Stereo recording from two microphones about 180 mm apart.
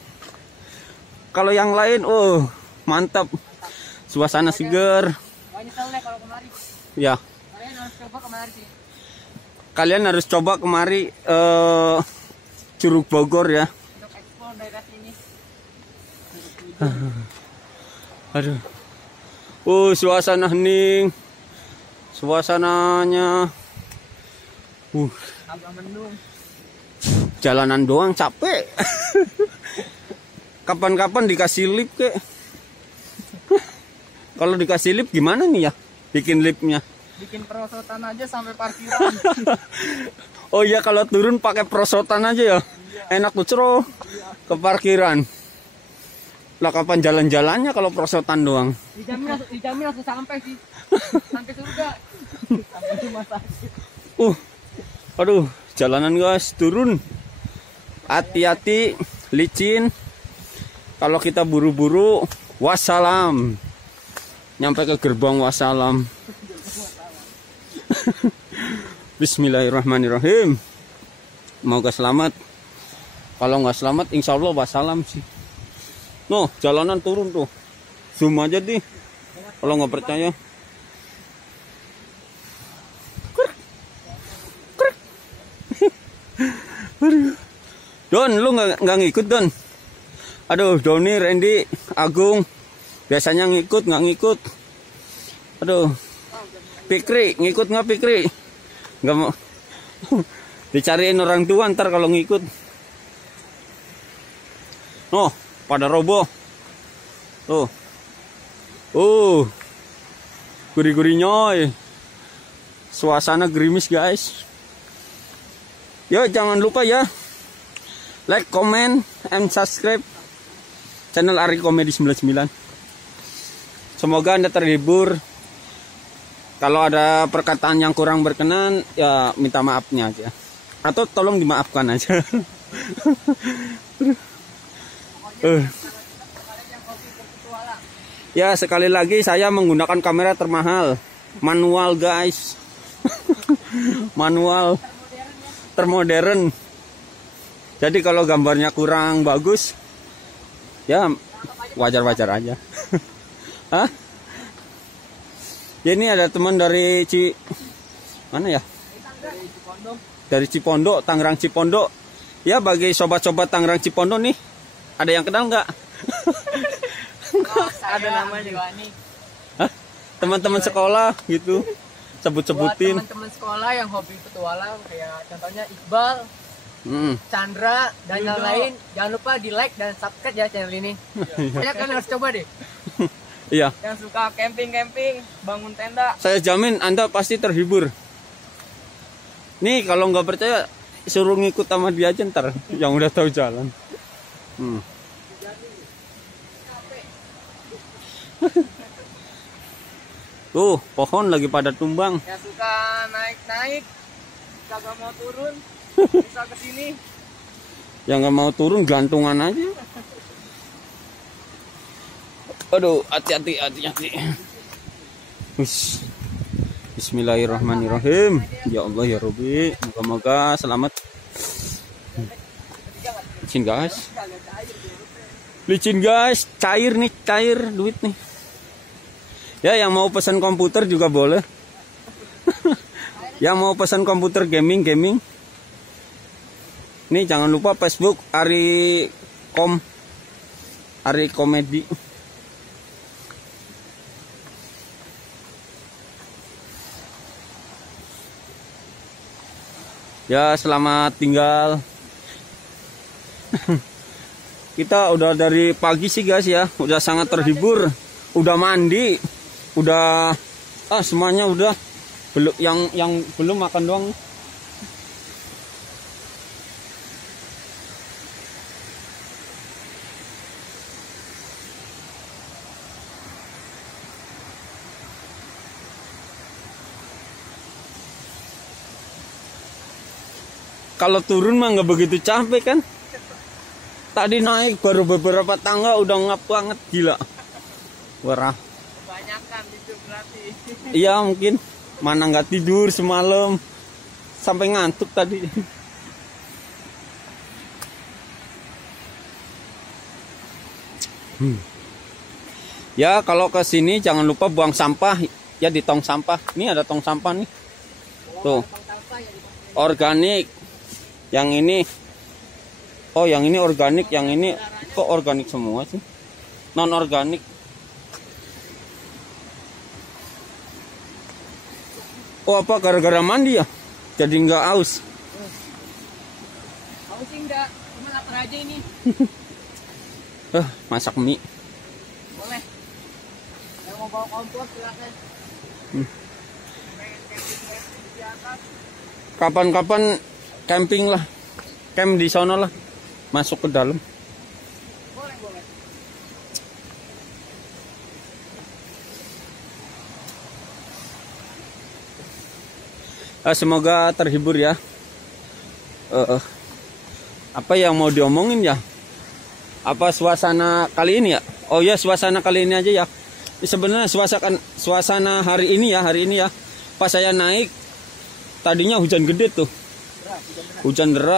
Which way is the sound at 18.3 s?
Centre (ahead or behind).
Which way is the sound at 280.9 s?
5° left (ahead or behind).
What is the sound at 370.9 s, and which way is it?
Speech, 30° left (ahead or behind).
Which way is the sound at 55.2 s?
Centre (ahead or behind).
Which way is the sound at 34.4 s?
5° left (ahead or behind).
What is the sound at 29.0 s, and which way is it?
Speech, 15° left (ahead or behind).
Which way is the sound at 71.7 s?
25° left (ahead or behind).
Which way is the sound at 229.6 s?
5° left (ahead or behind).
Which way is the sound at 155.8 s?
15° left (ahead or behind).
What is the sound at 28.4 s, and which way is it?
Speech, centre (ahead or behind).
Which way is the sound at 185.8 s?
Centre (ahead or behind).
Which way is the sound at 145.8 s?
10° left (ahead or behind).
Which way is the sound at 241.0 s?
20° left (ahead or behind).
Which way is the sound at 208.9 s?
15° left (ahead or behind).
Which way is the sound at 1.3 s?
15° left (ahead or behind).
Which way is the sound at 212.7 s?
Centre (ahead or behind).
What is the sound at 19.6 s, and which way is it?
Speech, centre (ahead or behind).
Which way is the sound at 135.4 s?
10° left (ahead or behind).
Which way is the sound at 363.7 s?
30° left (ahead or behind).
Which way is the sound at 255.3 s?
15° left (ahead or behind).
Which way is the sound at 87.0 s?
Centre (ahead or behind).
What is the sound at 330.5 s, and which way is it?
Speech, 20° left (ahead or behind).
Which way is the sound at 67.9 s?
25° left (ahead or behind).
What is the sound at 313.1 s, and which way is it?
A man's voice, 5° left (ahead or behind).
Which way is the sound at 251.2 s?
10° left (ahead or behind).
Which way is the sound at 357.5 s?
5° left (ahead or behind).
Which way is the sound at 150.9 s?
5° left (ahead or behind).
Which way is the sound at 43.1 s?
20° left (ahead or behind).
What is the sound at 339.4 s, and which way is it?
A man's voice, centre (ahead or behind).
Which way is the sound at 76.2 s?
Centre (ahead or behind).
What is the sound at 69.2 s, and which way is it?
Speech, 30° left (ahead or behind).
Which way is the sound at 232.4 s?
15° left (ahead or behind).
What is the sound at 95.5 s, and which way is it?
Speech, 20° left (ahead or behind).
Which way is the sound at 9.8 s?
5° left (ahead or behind).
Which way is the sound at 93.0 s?
15° left (ahead or behind).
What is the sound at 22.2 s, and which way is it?
Speech, centre (ahead or behind).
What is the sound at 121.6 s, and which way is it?
Speech, 20° left (ahead or behind).